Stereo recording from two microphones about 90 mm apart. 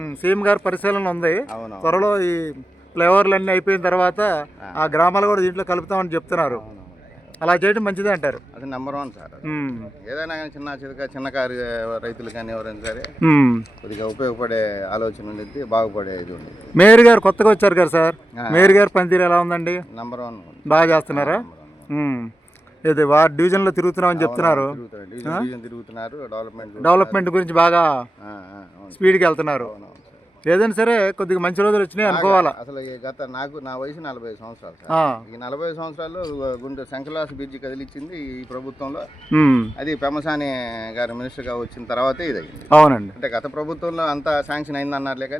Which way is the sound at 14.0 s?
55° left (ahead or behind).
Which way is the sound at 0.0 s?
20° left (ahead or behind).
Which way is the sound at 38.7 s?
20° left (ahead or behind).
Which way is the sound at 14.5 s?
25° left (ahead or behind).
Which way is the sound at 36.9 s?
90° left.